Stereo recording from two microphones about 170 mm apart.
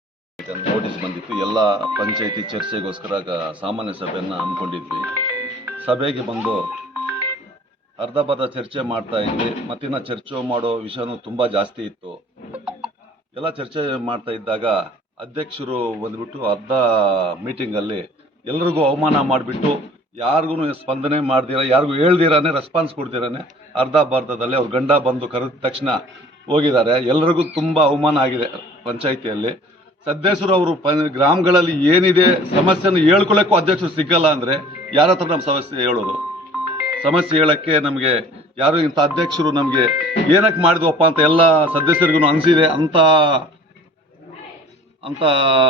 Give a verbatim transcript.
Notice ಬಂದಿತ್ತು. ಎಲ್ಲ ಪಂಚಾಯಿತಿ ಚರ್ಚೆಗೋಸ್ಕರ ಸಾಮಾನ್ಯ ಸಭೆಯನ್ನು ಹಮ್ಮಿಕೊಂಡಿದ್ವಿ. ಸಭೆಗೆ ಬಂದು ಅರ್ಧ ಬರ್ಧ ಚರ್ಚೆ ಮಾಡ್ತಾ ಇದ್ವಿ. ಮತ್ತಿನ ಚರ್ಚೆ ಮಾಡೋ ವಿಷಯನೂ ತುಂಬ ಜಾಸ್ತಿ ಇತ್ತು. ಎಲ್ಲ ಚರ್ಚೆ ಮಾಡ್ತಾ ಇದ್ದಾಗ ಅಧ್ಯಕ್ಷರು ಬಂದ್ಬಿಟ್ಟು ಅರ್ಧ ಮೀಟಿಂಗಲ್ಲಿ ಎಲ್ರಿಗೂ ಅವಮಾನ ಮಾಡಿಬಿಟ್ಟು ಯಾರಿಗೂ ಸ್ಪಂದನೆ ಮಾಡ್ದಿರ, ಯಾರಿಗೂ ಹೇಳ್ದಿರಾನೆ ರೆಸ್ಪಾನ್ಸ್ ಕೊಡ್ದಿರಾನೆ ಅರ್ಧ ಬರ್ಧದಲ್ಲಿ ಅವ್ರ ಗಂಡ ಬಂದು ಕರೆದ ತಕ್ಷಣ ಹೋಗಿದ್ದಾರೆ. ಎಲ್ರಿಗೂ ತುಂಬ ಅವಮಾನ ಆಗಿದೆ. ಪಂಚಾಯಿತಿಯಲ್ಲಿ ಸದಸ್ಯರು ಅವರು ಗ್ರಾಮಗಳಲ್ಲಿ ಏನಿದೆ ಸಮಸ್ಯೆನ ಹೇಳ್ಕೊಳ್ಳೋಕ್ಕೂ ಅಧ್ಯಕ್ಷರು ಸಿಗಲ್ಲ ಅಂದರೆ ಯಾರ ಹತ್ರ ನಮ್ಮ ಸಮಸ್ಯೆ ಹೇಳೋದು? ಸಮಸ್ಯೆ ಹೇಳೋಕ್ಕೆ ನಮಗೆ ಯಾರು ಇಂಥ ಅಧ್ಯಕ್ಷರು ನಮಗೆ ಏನಕ್ಕೆ ಮಾಡಿದ್ವಪ್ಪ ಅಂತ ಎಲ್ಲ ಸದಸ್ಯರಿಗೂ ಅನಿಸಿದೆ ಅಂತ ಅಂತ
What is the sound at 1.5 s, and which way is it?
A man's voice, 25° right (ahead or behind).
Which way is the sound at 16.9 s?
30° right (ahead or behind).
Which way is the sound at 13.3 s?
30° right (ahead or behind).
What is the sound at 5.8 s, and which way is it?
A man's voice, 30° right (ahead or behind).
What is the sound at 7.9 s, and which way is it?
A man's voice, 30° right (ahead or behind).